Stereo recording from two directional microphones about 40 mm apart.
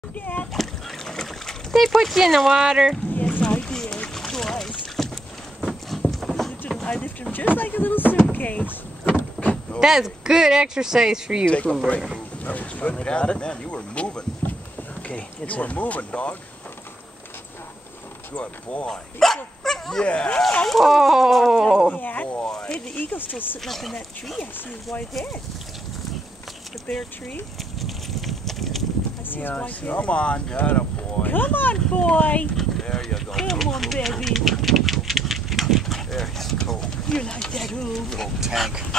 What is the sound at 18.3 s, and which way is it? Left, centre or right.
Speech, left.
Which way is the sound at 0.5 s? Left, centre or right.
Centre.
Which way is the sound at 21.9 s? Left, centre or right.
Left.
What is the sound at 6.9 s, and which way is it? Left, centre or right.
Speech, left.